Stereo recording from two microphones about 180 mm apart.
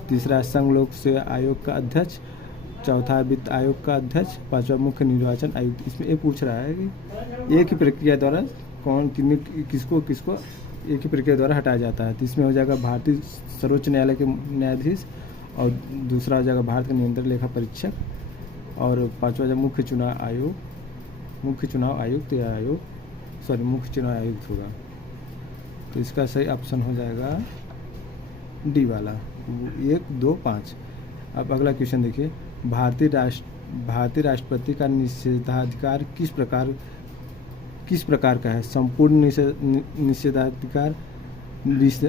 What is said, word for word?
तीसरा संघ लोक सेवा आयोग का अध्यक्ष, चौथा वित्त आयोग का अध्यक्ष, पांचवा मुख्य निर्वाचन आयुक्त। इसमें ये पूछ रहा है कि एक ही प्रक्रिया द्वारा कौन किन किसको किसको एक ही प्रक्रिया द्वारा हटाया जाता है। तो इसमें हो जाएगा भारतीय सर्वोच्च न्यायालय के न्यायाधीश, और दूसरा हो जाएगा भारत का नियंत्रण लेखा परीक्षक, और पांचवा जो मुख्य चुनाव आयोग मुख्य चुनाव आयुक्त या आयोग सॉरी मुख्य चुनाव आयुक्त होगा। तो इसका सही ऑप्शन हो जाएगा डी वाला, एक दो पाँच। अब अगला क्वेश्चन देखिए, भारतीय राष्ट्र भारतीय राष्ट्रपति का निषेधाधिकार किस प्रकार किस प्रकार का है। संपूर्ण निषेधाधिकार,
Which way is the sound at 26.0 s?
65° left (ahead or behind).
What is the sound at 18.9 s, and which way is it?
Speech, 60° left (ahead or behind).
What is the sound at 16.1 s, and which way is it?
Speech, 55° left (ahead or behind).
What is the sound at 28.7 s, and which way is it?
Speech, 65° left (ahead or behind).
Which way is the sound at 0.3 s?
60° left (ahead or behind).